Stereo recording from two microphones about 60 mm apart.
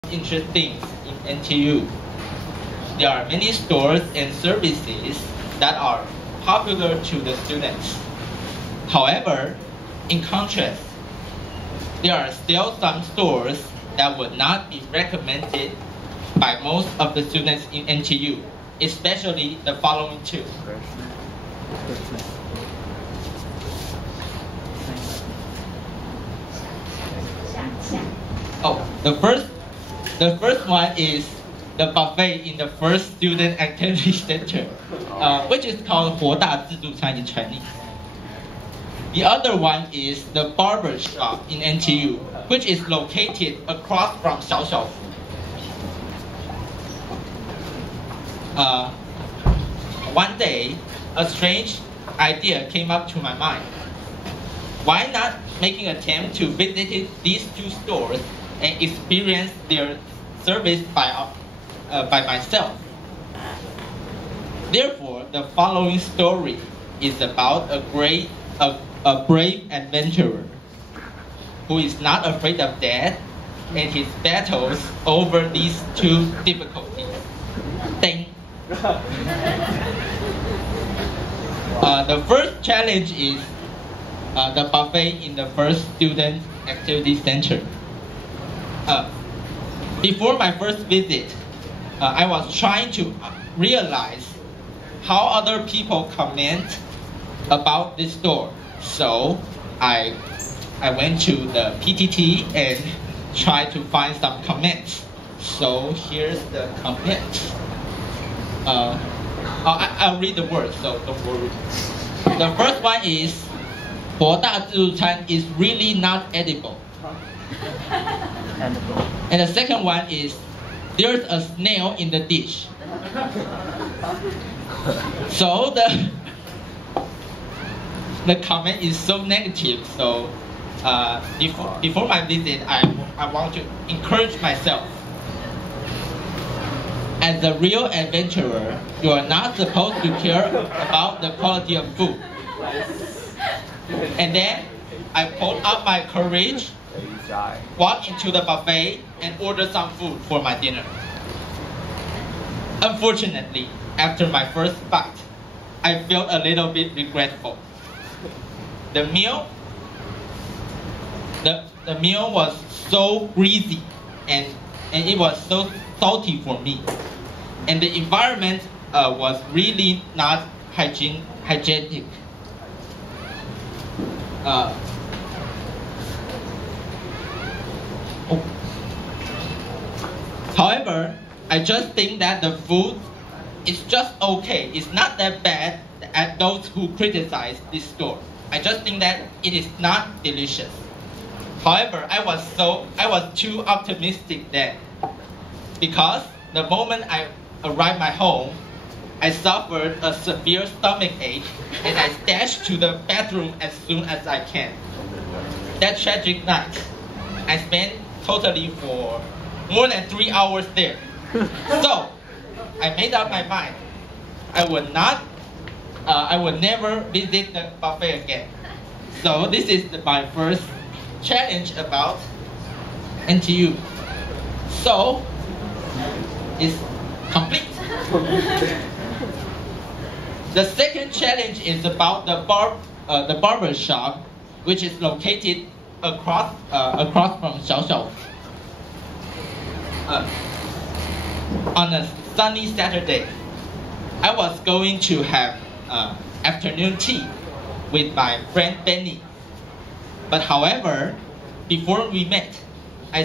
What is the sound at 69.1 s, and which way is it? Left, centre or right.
Speech, centre.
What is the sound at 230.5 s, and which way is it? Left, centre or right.
Speech, centre.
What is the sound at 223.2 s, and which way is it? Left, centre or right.
A man's voice, centre.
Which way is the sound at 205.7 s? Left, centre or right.
Centre.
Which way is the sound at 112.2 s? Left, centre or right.
Centre.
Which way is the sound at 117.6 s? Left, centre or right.
Centre.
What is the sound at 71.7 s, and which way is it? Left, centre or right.
Speech, centre.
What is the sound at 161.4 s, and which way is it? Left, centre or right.
A man's voice, centre.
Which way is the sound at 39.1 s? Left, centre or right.
Centre.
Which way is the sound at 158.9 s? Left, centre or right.
Centre.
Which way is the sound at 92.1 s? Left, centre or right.
Centre.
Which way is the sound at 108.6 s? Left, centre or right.
Centre.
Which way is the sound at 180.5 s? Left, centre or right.
Centre.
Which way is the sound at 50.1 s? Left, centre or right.
Centre.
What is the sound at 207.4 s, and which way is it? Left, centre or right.
A man's voice, centre.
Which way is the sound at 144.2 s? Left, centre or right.
Centre.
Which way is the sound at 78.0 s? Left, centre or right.
Centre.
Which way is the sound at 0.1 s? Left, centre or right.
Centre.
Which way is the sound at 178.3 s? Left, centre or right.
Centre.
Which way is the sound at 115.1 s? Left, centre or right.
Centre.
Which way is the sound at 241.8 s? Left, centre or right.
Centre.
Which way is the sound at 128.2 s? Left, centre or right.
Centre.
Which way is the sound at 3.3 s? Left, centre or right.
Centre.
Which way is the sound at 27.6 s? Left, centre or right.
Centre.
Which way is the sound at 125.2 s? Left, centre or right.
Centre.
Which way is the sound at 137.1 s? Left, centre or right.
Centre.